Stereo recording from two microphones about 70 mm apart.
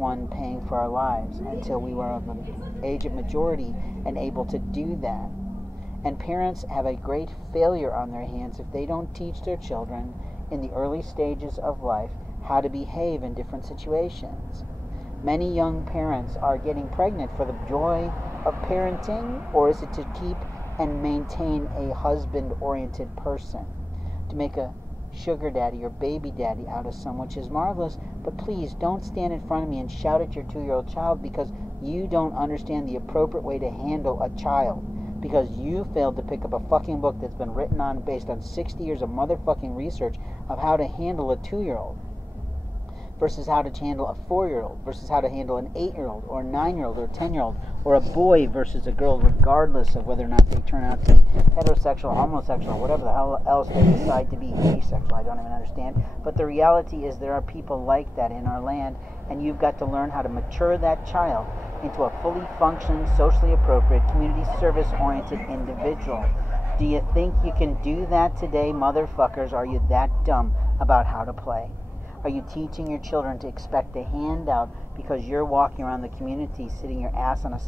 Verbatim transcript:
one paying for our lives until we were of the age of majority and able to do that. And parents have a great failure on their hands if they don't teach their children in the early stages of life how to behave in different situations. Many young parents are getting pregnant for the joy of parenting, or is it to keep and maintain a husband-oriented person, to make a sugar daddy or baby daddy out of someone, which is marvelous, but please don't stand in front of me and shout at your two-year-old child because you don't understand the appropriate way to handle a child, because you failed to pick up a fucking book that's been written on based on sixty years of motherfucking research of how to handle a two-year-old versus how to handle a four-year-old versus how to handle an eight-year-old or a nine-year-old or a ten-year-old or a boy versus a girl, regardless of whether or not they turn out to be heterosexual, homosexual, whatever the hell else they decide to be, asexual, I don't even understand. But the reality is there are people like that in our land, and you've got to learn how to mature that child into a fully functioning, socially appropriate, community service-oriented individual. Do you think you can do that today, motherfuckers? Are you that dumb about how to play? Are you teaching your children to expect a handout because you're walking around the community sitting your ass on a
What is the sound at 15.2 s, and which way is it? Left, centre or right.
Speech, centre.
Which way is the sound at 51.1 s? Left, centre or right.
Right.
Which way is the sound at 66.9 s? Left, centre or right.
Centre.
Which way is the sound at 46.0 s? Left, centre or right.
Centre.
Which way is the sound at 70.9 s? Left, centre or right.
Centre.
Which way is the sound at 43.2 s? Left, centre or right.
Centre.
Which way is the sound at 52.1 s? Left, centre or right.
Right.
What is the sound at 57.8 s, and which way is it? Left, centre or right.
Speech, centre.